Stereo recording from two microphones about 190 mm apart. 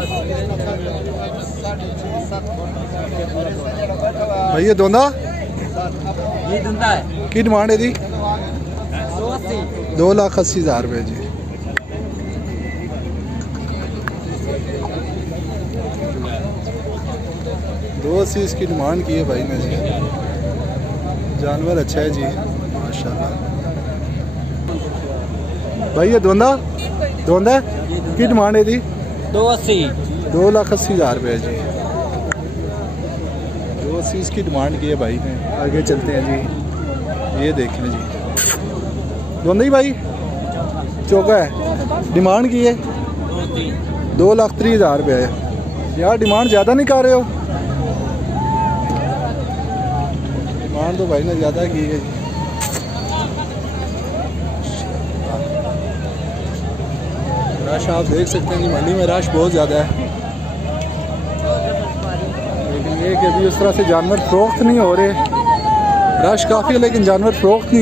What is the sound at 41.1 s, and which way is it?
Speech, 10° left (ahead or behind).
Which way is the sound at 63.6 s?
5° left (ahead or behind).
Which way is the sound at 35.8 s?
10° left (ahead or behind).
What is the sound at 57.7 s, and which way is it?
A man's voice, centre (ahead or behind).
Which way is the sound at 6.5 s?
5° left (ahead or behind).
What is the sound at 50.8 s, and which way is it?
A man's voice, centre (ahead or behind).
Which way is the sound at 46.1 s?
5° left (ahead or behind).